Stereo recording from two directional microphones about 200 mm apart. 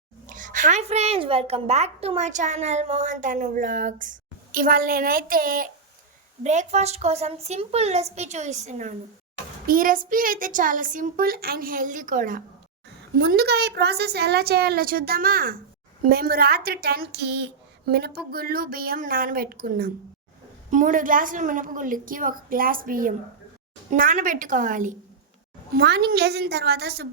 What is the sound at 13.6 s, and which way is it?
A child's voice, 55° right (ahead or behind).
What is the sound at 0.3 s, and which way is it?
A woman's voice, 40° right (ahead or behind).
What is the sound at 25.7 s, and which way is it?
A woman's voice, 50° right (ahead or behind).